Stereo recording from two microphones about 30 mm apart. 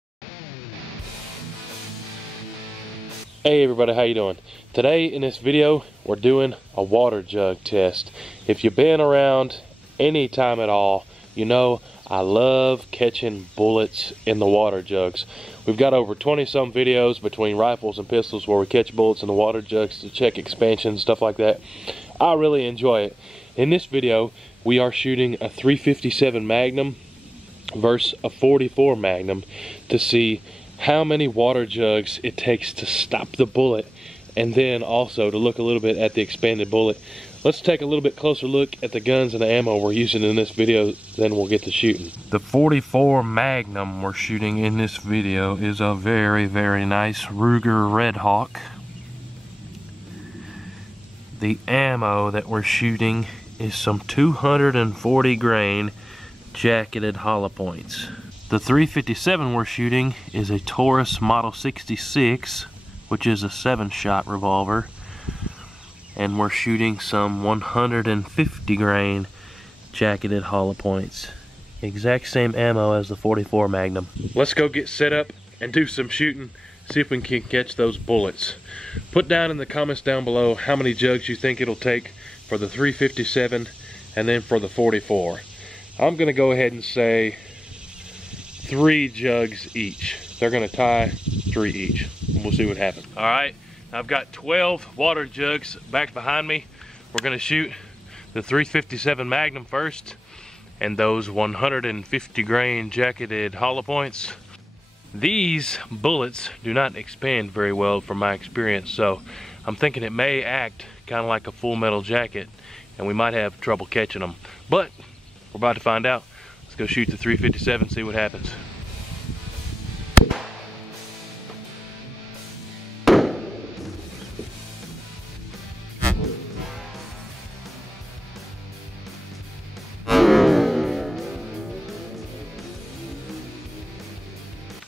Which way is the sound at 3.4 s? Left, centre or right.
Centre.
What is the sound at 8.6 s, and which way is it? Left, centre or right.
Speech, centre.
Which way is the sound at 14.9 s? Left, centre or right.
Centre.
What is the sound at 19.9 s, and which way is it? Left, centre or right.
Speech, right.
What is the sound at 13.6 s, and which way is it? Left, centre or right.
Speech, centre.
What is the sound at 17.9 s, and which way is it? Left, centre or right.
Speech, centre.